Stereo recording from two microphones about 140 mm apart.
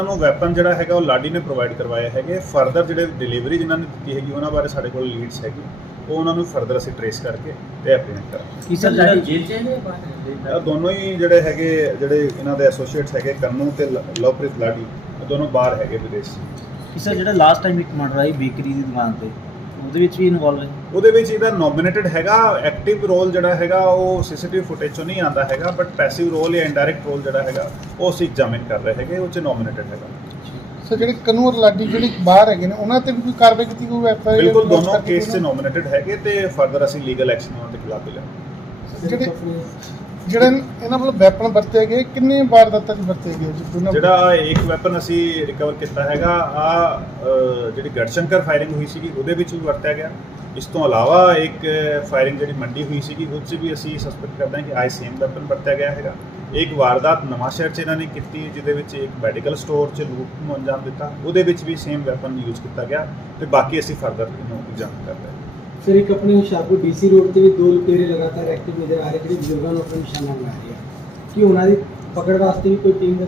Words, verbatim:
ਨੂੰ ਵੈਪਨ ਜਿਹੜਾ ਹੈਗਾ ਉਹ ਲਾਡੀ ਨੇ ਪ੍ਰੋਵਾਈਡ ਕਰਵਾਇਆ ਹੈਗੇ। ਫਰਦਰ ਜਿਹੜੇ ਡਿਲੀਵਰੀ ਜਿਨ੍ਹਾਂ ਨੇ ਦਿੱਤੀ ਹੈਗੀ ਉਹਨਾਂ ਬਾਰੇ ਸਾਡੇ ਕੋਲ ਲੀਡਸ ਹੈਗੀ, ਉਹ ਉਹਨਾਂ ਨੂੰ ਫਰਦਰ ਅਸੀਂ ਟ੍ਰੇਸ ਕਰਕੇ ਤੇ ਐਪਲੀਕੇਟ ਕਰਾਂਗੇ। ਕੀ ਸਰ ਲਾਡੀ ਜੇਲ੍ਹ 'ਚ ਨੇ? ਦੋਨੋਂ ਹੀ ਜਿਹੜੇ ਹੈਗੇ ਜਿਹੜੇ ਇਹਨਾਂ ਦੇ ਐਸੋਸੀਏਟਸ ਹੈਗੇ ਕੰਨੂ ਤੇ ਲਵਪ੍ਰੀਤ ਲਾਡੀ, ਦੋਨੋਂ ਬਾਹਰ ਹੈਗੇ ਵਿਦੇਸ਼। ਕੀ ਸਰ ਜਿਹੜਾ ਲਾਸਟ ਟਾਈਮ ਇੱਕ ਮਰਡਰ ਆਈ ਬੇਕਰੀ ਦੀ ਦੁਕਾਨ ਤੇ, ਉਹਦੇ ਵਿੱਚ ਵੀ ਇਨਵੋਲਵ ਹੈ? ਉਹਦੇ ਵਿੱਚ ਇਹਦਾ ਨੋਮੀਨੇਟਡ ਹੈਗਾ। ਐਕਟਿਵ ਰੋਲ ਜਿਹੜਾ ਹੈਗਾ ਉਹ ਸੀਸੀਟੀਵੀ ਫੁਟੇਜ 'ਚੋਂ ਨਹੀਂ ਆਉਂਦਾ ਹੈਗਾ, ਬਟ ਪੈਸਿਵ ਰੋਲ ਜਾਂ ਇਨਡਾਇਰੈਕਟ ਰੋਲ ਜਿਹੜਾ ਹੈਗਾ ਉਹ ਅਸੀਂ ਐਗਜ਼ਾਮਿਨ ਕਰ ਰਹੇ ਹੈਗੇ, ਉਹ 'ਚ ਨੋਮੀਨੇਟਡ ਹੈਗਾ। ਸਰ ਜਿਹੜੇ ਕੰਨੂ ਔਰ ਲਾਡੀ ਜਿਹੜੇ ਬਾਹਰ ਹੈਗੇ ਨੇ ਉਹਨਾਂ ਤੇ ਵੀ ਕੋਈ ਕਾਰਵਾਈ ਕੀਤੀ ਕੋਈ ਐਫ ਆਈ ਆਰ? ਬਿਲਕੁਲ, ਦੋਨੋਂ ਕੇਸ 'ਚ ਨੋਮੀਨੇਟਡ ਹੈਗੇ ਤੇ ਫਰਦਰ ਅਸੀਂ ਲੀਗਲ ਐਕਸ਼ਨ ਉਹਨਾਂ ਦੇ ਖਿਲਾਫ ਵੀ ਲਵਾਂਗੇ। ਜਿਹੜੇ ਜਿਹੜੇ ਇਹਨਾਂ ਵੱਲੋਂ ਵੈਪਨ ਵਰਤੇ ਗਏ ਕਿੰਨੇ ਵਾਰਦਾਤਾਂ 'ਚ ਵਰਤੇ ਗਏ? ਜਿਹੜਾ ਇੱਕ ਵੈਪਨ ਅਸੀਂ ਰਿਕਵਰ ਕੀਤਾ ਹੈਗਾ ਆ ਜਿਹੜੀ ਗੜਸ਼ੰਕਰ ਫਾਇਰਿੰਗ ਹੋਈ ਸੀਗੀ ਉਹਦੇ ਵਿੱਚ ਵੀ ਵਰਤਿਆ ਗਿਆ। ਇਸ ਤੋਂ ਇਲਾਵਾ ਇੱਕ ਫਾਇਰਿੰਗ ਜਿਹੜੀ ਮੰਡੀ ਹੋਈ ਸੀਗੀ ਉਹ 'ਚ ਵੀ ਅਸੀਂ ਸਸਪੈਕਟ ਕਰਦੇ ਹਾਂ ਕਿ ਆਈ ਸੇਮ ਵੈਪਨ ਵਰਤਿਆ ਗਿਆ ਹੈਗਾ। ਇੱਕ ਵਾਰਦਾਤ ਨਵਾਂ ਸ਼ਹਿਰ 'ਚ ਇਹਨਾਂ ਨੇ ਕੀਤੀ ਜਿਹਦੇ ਵਿੱਚ ਇੱਕ ਮੈਡੀਕਲ ਸਟੋਰ 'ਚ ਲੂਟ ਨੂੰ ਅੰਜਾਮ ਦਿੱਤਾ, ਉਹਦੇ ਵਿੱਚ ਵੀ ਸੇਮ ਵੈਪਨ ਯੂਜ਼ ਕੀਤਾ ਗਿਆ ਤੇ ਬਾਕੀ ਅਸੀਂ ਫਰਦਰ ਇਹਨੂੰ ਐਗਜ਼ਾਮਿਨ ਕਰ ਰਹੇ ਹਾਂ। ਸਰ ਇੱਕ ਆਪਣੇ ਹੁਸ਼ਿਆਰਪੁਰ ਡੀ ਸੀ ਰੋਡ 'ਤੇ ਵੀ ਦੋ ਲੁਟੇਰੇ ਲਗਾਤਾਰ ਐਕਟਿਵ ਨਜ਼ਰ ਆ ਰਹੇ ਜਿਹੜੇ ਬਜ਼ੁਰਗਾਂ ਨੂੰ ਆਪਣੇ ਨਿਸ਼ਾਨਾ ਬਣਾ ਰਹੇ ਆ, ਕਿ ਉਹਨਾਂ ਦੀ ਪਕੜ ਵਾਸਤੇ ਵੀ ਕੋਈ ਟੀਮ ਦਾ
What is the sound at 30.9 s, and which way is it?
A man's voice, 25° right (ahead or behind).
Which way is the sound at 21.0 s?
20° right (ahead or behind).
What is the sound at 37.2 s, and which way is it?
Speech, 15° right (ahead or behind).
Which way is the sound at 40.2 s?
25° right (ahead or behind).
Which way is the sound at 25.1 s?
20° right (ahead or behind).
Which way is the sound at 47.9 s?
15° right (ahead or behind).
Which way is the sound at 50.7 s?
15° right (ahead or behind).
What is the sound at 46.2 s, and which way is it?
Speech, 15° right (ahead or behind).